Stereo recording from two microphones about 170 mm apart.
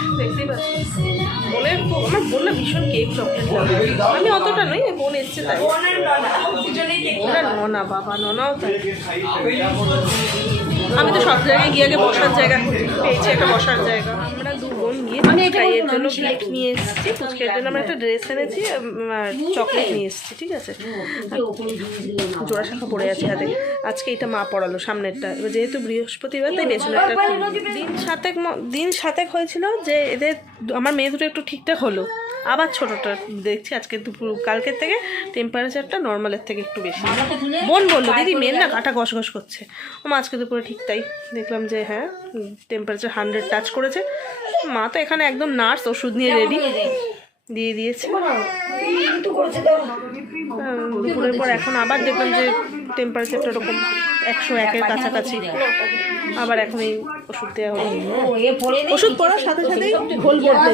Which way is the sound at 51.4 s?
5° right (ahead or behind).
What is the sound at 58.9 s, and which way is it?
A woman's voice, 30° right (ahead or behind).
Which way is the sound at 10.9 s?
Centre (ahead or behind).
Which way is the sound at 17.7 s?
5° left (ahead or behind).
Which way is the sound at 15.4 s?
80° right.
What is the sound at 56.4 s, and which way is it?
A woman's voice, 5° right (ahead or behind).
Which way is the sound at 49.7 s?
45° right (ahead or behind).